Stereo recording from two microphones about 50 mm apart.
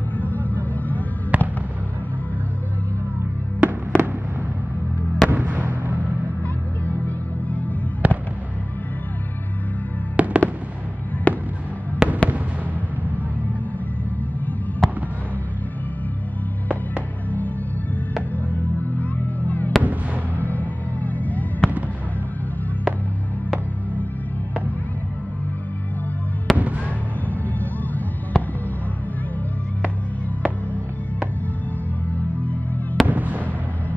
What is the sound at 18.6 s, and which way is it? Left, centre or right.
Music, left.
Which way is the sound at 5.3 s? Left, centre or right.
Right.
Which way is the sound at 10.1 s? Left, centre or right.
Right.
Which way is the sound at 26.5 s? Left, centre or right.
Centre.